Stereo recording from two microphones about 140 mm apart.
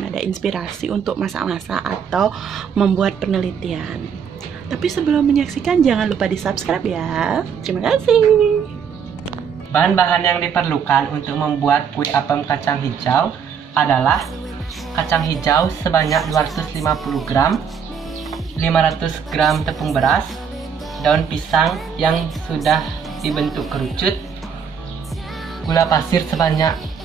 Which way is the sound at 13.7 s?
10° left (ahead or behind).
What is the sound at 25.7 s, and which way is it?
Speech, 25° left (ahead or behind).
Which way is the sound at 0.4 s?
Centre (ahead or behind).